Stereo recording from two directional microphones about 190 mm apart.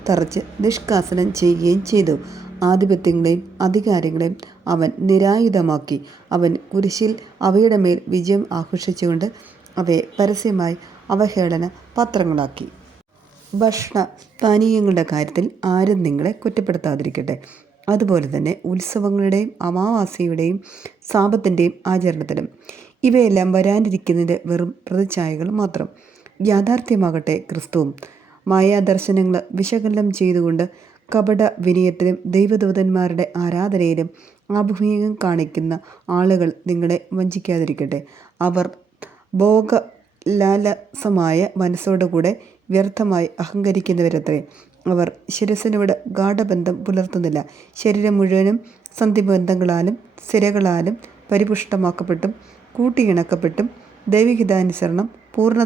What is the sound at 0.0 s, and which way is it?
A woman's voice, 15° right (ahead or behind).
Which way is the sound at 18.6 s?
15° right (ahead or behind).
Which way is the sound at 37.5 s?
15° right (ahead or behind).